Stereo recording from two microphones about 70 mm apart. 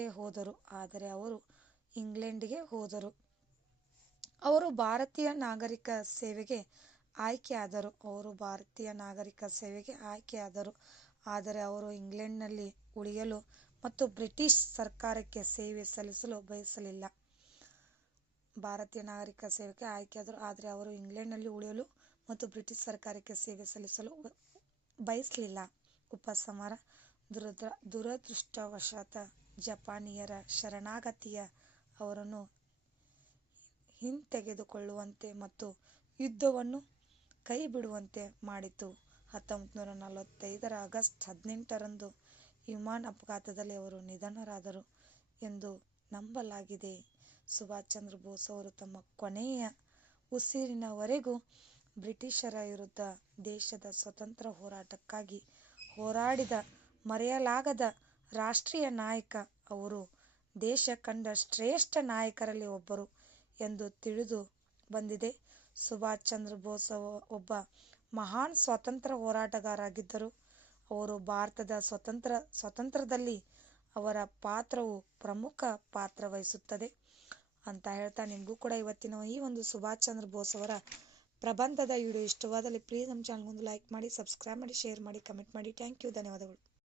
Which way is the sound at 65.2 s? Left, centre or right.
Right.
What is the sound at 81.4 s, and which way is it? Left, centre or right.
Speech, right.